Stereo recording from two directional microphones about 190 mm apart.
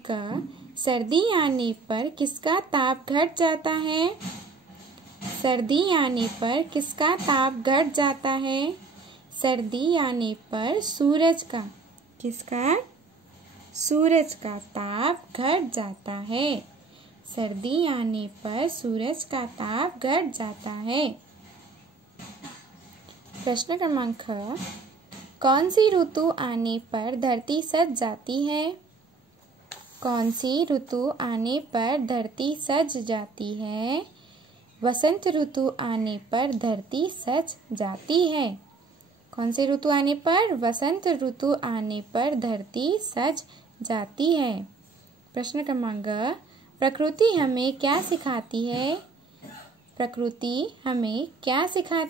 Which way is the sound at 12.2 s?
35° right (ahead or behind).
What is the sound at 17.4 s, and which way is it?
Speech, 25° right (ahead or behind).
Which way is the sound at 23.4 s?
20° right (ahead or behind).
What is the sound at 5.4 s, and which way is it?
A woman's voice, 25° right (ahead or behind).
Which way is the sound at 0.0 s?
25° right (ahead or behind).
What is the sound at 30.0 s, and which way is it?
Speech, 20° right (ahead or behind).